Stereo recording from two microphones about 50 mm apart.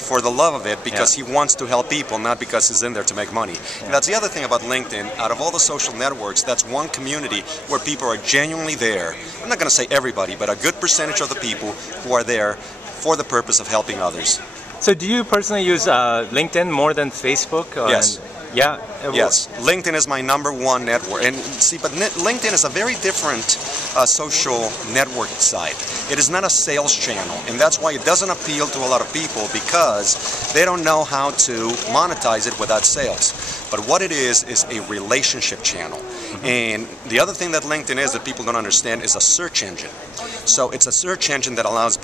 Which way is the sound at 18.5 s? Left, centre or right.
Left.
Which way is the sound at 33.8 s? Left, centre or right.
Centre.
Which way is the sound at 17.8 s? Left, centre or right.
Centre.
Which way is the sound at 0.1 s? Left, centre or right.
Centre.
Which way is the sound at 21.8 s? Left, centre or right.
Centre.